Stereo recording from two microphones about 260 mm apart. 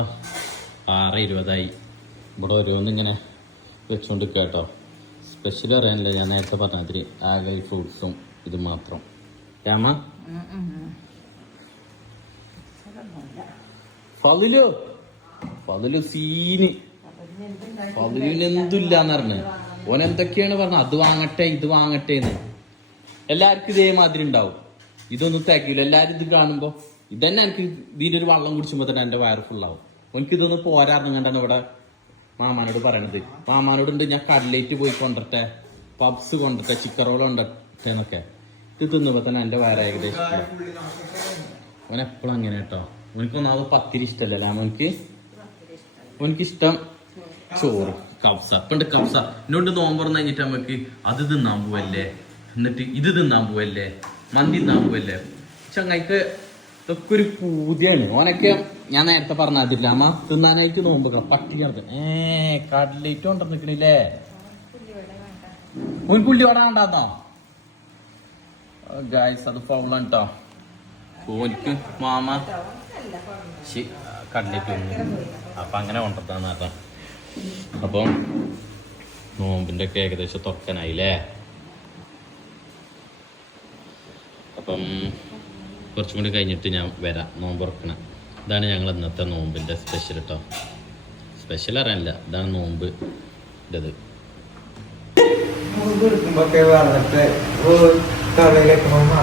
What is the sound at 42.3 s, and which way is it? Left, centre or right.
Speech, right.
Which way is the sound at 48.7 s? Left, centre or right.
Centre.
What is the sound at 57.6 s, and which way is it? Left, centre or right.
Speech, centre.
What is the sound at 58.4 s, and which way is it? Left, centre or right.
A man's voice, centre.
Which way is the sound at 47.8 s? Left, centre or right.
Centre.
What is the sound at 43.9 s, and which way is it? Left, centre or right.
Speech, centre.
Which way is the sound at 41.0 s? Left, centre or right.
Centre.